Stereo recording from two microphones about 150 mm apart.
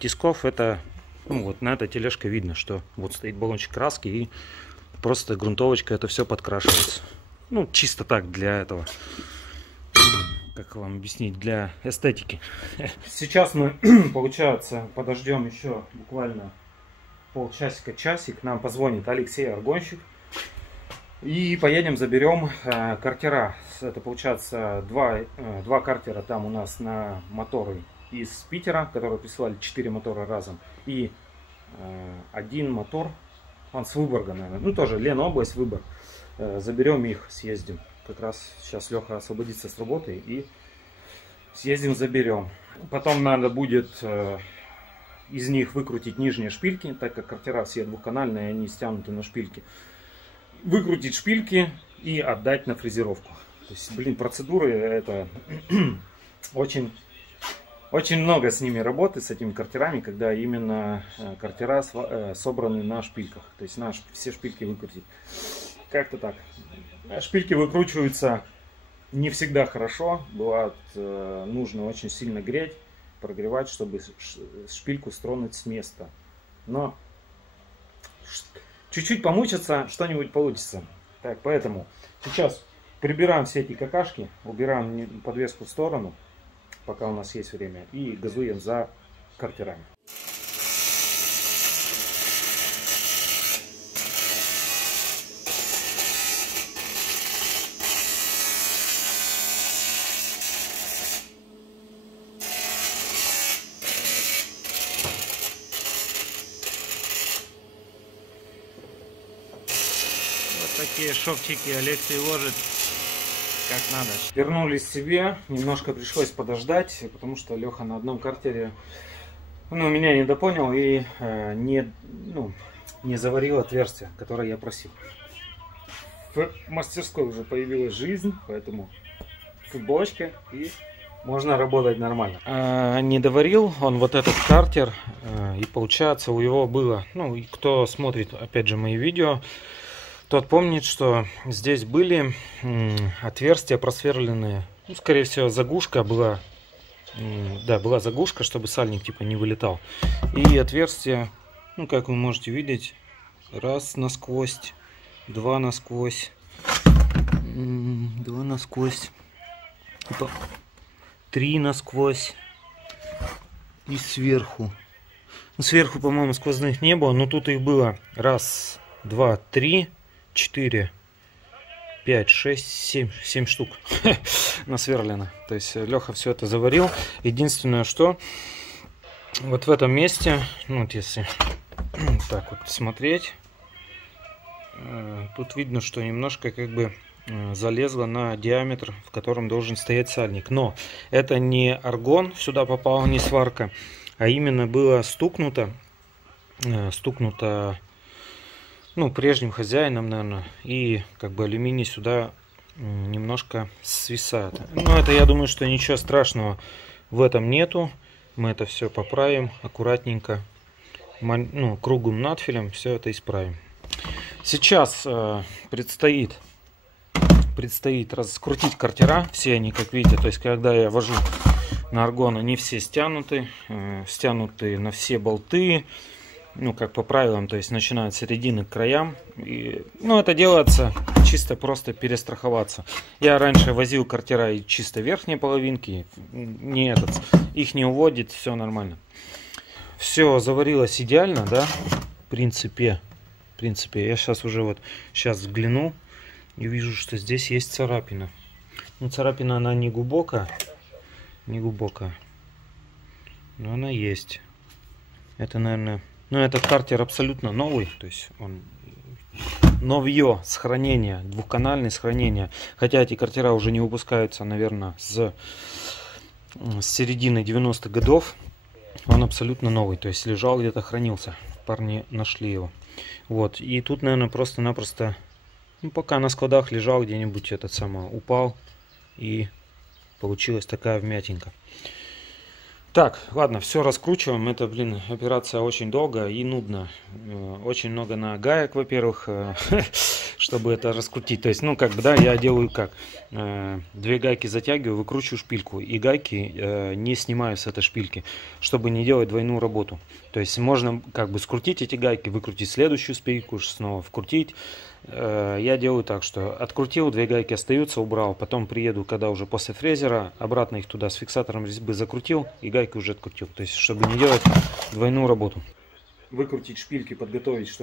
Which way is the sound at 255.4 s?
25° left (ahead or behind).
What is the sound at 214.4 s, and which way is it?
Speech, 25° left (ahead or behind).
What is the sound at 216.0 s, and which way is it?
Speech, 10° left (ahead or behind).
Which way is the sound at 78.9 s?
15° right (ahead or behind).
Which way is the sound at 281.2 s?
40° left (ahead or behind).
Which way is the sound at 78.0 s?
20° right (ahead or behind).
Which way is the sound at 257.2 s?
15° left (ahead or behind).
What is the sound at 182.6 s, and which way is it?
Speech, 20° left (ahead or behind).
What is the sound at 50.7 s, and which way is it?
Speech, 15° right (ahead or behind).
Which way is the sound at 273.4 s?
30° left (ahead or behind).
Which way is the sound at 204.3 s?
10° left (ahead or behind).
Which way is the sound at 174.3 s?
10° left (ahead or behind).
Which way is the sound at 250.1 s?
40° left (ahead or behind).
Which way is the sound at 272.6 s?
25° left (ahead or behind).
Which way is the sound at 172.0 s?
15° left (ahead or behind).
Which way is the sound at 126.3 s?
10° right (ahead or behind).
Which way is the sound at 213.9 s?
10° left (ahead or behind).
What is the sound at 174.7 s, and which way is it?
A man's voice, 25° left (ahead or behind).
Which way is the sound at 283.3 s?
20° left (ahead or behind).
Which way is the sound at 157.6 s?
30° left (ahead or behind).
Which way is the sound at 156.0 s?
10° left (ahead or behind).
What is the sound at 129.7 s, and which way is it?
Speech, 15° right (ahead or behind).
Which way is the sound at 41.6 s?
15° right (ahead or behind).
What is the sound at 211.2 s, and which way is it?
Speech, 5° right (ahead or behind).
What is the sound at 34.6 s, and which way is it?
Speech, 20° right (ahead or behind).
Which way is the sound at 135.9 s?
25° left (ahead or behind).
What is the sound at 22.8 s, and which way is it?
Speech, 10° right (ahead or behind).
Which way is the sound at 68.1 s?
15° right (ahead or behind).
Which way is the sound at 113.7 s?
Centre (ahead or behind).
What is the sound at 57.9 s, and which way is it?
Speech, 15° right (ahead or behind).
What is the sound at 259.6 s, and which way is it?
Speech, 20° left (ahead or behind).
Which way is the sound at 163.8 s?
40° left (ahead or behind).